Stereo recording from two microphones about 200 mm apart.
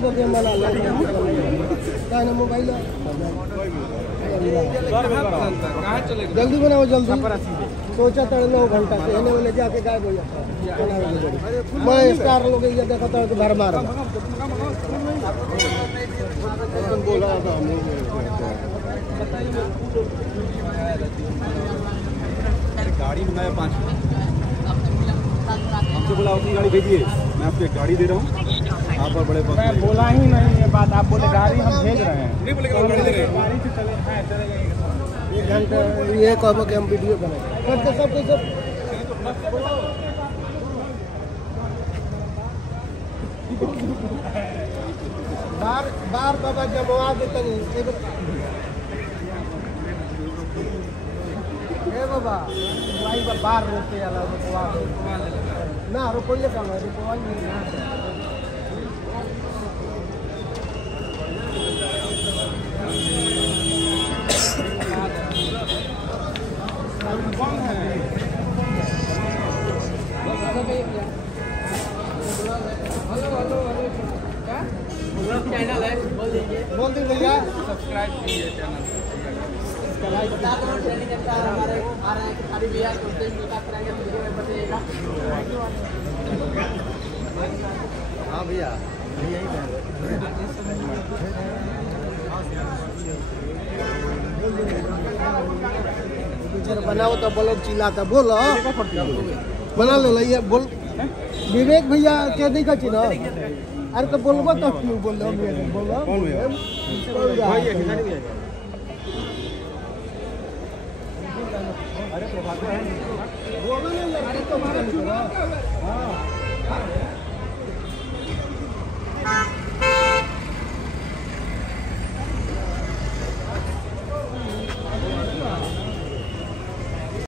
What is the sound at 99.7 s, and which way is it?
A man's voice, centre (ahead or behind).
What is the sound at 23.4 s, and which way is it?
Speech, centre (ahead or behind).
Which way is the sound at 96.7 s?
Centre (ahead or behind).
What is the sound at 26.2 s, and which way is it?
Speech, centre (ahead or behind).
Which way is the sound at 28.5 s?
5° left (ahead or behind).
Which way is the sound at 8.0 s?
45° left (ahead or behind).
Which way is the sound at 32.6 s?
50° left (ahead or behind).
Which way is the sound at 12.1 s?
40° left (ahead or behind).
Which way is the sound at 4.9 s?
Centre (ahead or behind).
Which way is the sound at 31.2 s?
20° right (ahead or behind).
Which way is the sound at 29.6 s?
Centre (ahead or behind).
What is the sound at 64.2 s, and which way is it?
Music, centre (ahead or behind).